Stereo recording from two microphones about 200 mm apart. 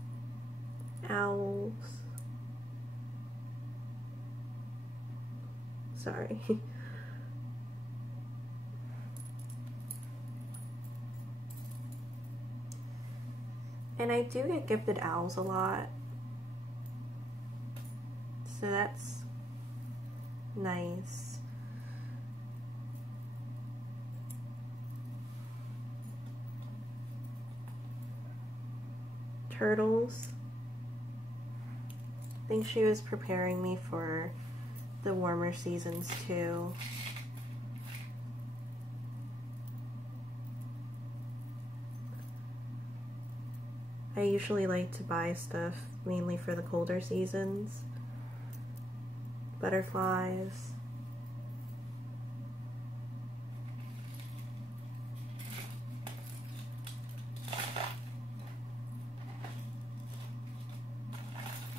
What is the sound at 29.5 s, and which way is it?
Speech, 5° left (ahead or behind).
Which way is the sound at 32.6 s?
15° right (ahead or behind).